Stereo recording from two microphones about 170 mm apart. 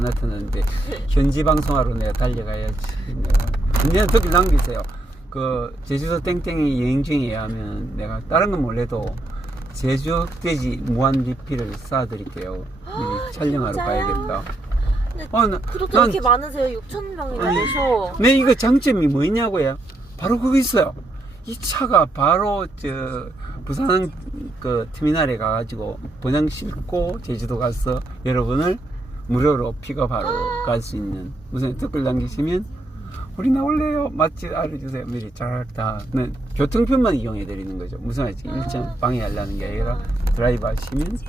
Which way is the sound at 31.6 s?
20° left (ahead or behind).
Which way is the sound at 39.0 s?
5° left (ahead or behind).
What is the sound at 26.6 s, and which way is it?
Speech, 20° left (ahead or behind).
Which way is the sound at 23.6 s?
20° left (ahead or behind).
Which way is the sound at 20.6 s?
15° left (ahead or behind).